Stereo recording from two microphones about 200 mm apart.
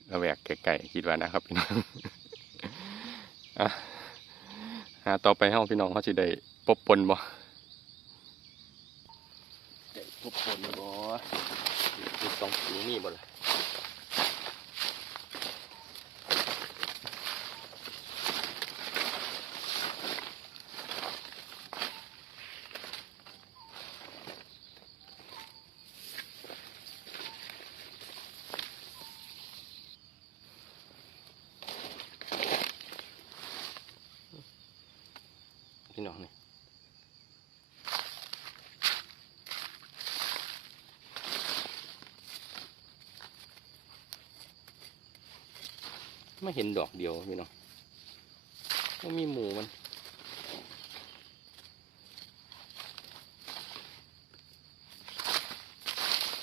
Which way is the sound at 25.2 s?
40° left (ahead or behind).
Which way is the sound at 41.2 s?
Centre (ahead or behind).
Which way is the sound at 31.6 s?
35° left (ahead or behind).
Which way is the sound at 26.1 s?
50° left (ahead or behind).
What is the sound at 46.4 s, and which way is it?
Speech, 30° left (ahead or behind).